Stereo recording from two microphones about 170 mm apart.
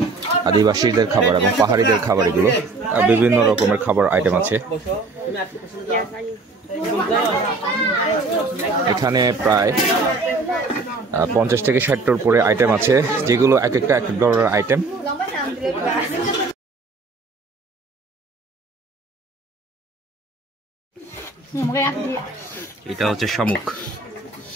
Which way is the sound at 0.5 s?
25° right (ahead or behind).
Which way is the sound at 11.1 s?
15° right (ahead or behind).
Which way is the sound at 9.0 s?
25° right (ahead or behind).